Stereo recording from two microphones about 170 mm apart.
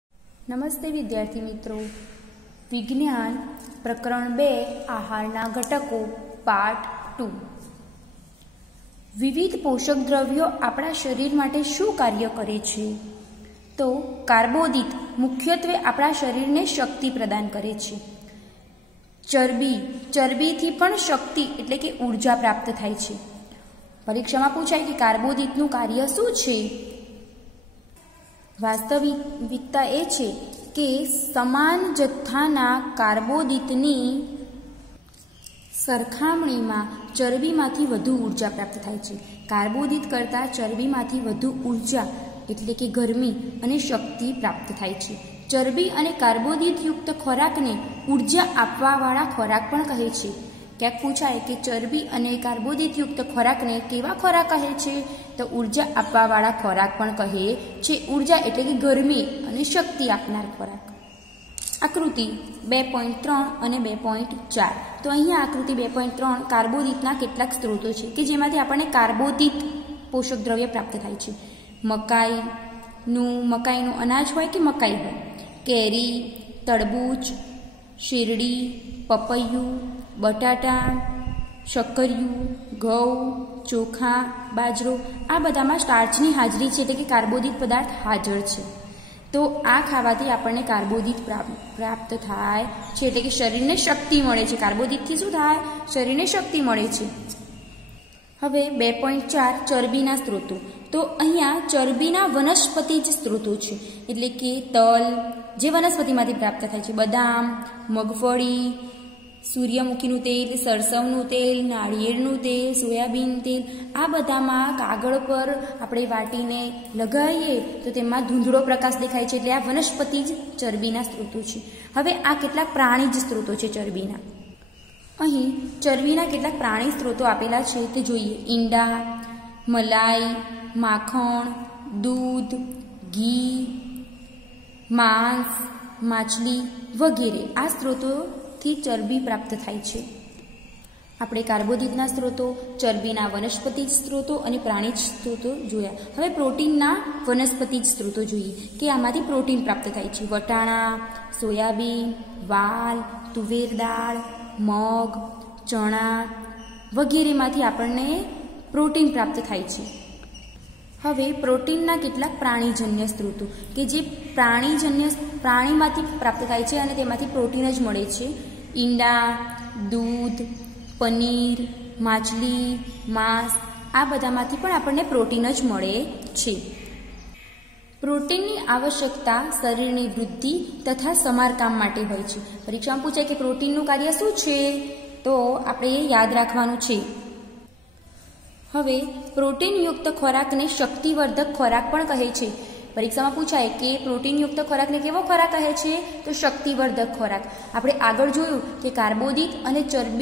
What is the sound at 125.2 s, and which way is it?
A woman's voice, 20° right (ahead or behind).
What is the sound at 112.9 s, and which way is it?
A woman's voice, 30° right (ahead or behind).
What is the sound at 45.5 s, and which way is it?
A woman's voice, 25° right (ahead or behind).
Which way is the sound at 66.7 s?
25° right (ahead or behind).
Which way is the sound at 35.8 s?
20° right (ahead or behind).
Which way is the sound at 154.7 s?
25° right (ahead or behind).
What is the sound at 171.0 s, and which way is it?
A woman's voice, 20° right (ahead or behind).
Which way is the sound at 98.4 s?
20° right (ahead or behind).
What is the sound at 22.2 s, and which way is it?
A woman's voice, 15° right (ahead or behind).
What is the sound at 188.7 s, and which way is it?
A woman's voice, 30° right (ahead or behind).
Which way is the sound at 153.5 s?
20° right (ahead or behind).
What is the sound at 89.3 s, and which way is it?
A woman's voice, 25° right (ahead or behind).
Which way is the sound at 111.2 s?
30° right (ahead or behind).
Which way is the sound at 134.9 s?
25° right (ahead or behind).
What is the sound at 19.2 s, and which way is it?
A woman's voice, 20° right (ahead or behind).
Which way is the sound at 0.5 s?
20° right (ahead or behind).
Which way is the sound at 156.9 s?
25° right (ahead or behind).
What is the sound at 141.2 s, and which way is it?
A woman's voice, 25° right (ahead or behind).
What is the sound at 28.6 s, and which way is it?
A woman's voice, 20° right (ahead or behind).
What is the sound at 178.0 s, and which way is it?
A woman's voice, 25° right (ahead or behind).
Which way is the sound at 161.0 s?
20° right (ahead or behind).